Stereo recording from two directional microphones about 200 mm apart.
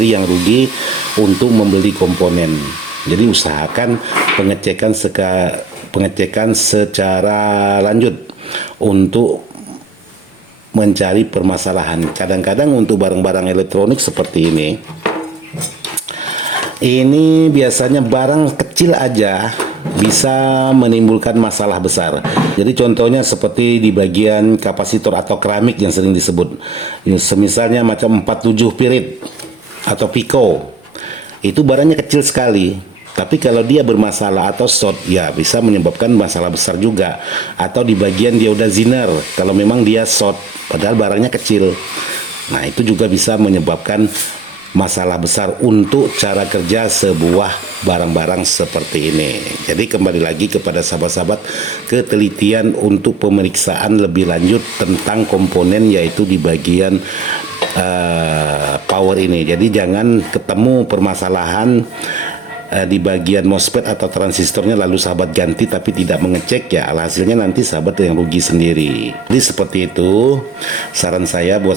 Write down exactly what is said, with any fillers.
yang rugi untuk membeli komponen. Jadi usahakan pengecekan seka, pengecekan secara lanjut untuk mencari permasalahan. Kadang-kadang untuk barang-barang elektronik seperti ini, ini biasanya barang kecil aja bisa menimbulkan masalah besar. Jadi contohnya seperti di bagian kapasitor atau keramik yang sering disebut, semisalnya macam empat puluh tujuh pirit atau pico, itu barangnya kecil sekali, tapi kalau dia bermasalah atau short, ya bisa menyebabkan masalah besar juga. Atau di bagian dioda Zener, kalau memang dia short padahal barangnya kecil, nah itu juga bisa menyebabkan masalah besar untuk cara kerja sebuah barang-barang seperti ini. Jadi kembali lagi kepada sahabat-sahabat, ketelitian untuk pemeriksaan lebih lanjut tentang komponen, yaitu di bagian uh, power ini. Jadi jangan ketemu permasalahan uh, di bagian MOSFET atau transistornya lalu sahabat ganti tapi tidak mengecek, ya alhasilnya nanti sahabat yang rugi sendiri. Jadi seperti itu saran saya buat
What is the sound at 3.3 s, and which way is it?
Speech, 35° right (ahead or behind).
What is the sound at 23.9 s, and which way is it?
Speech, 30° right (ahead or behind).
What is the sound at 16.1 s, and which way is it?
Speech, 35° right (ahead or behind).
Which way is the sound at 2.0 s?
25° right (ahead or behind).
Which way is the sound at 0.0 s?
35° right (ahead or behind).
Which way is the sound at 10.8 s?
35° right (ahead or behind).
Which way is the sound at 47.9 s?
35° right (ahead or behind).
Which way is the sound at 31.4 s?
35° right (ahead or behind).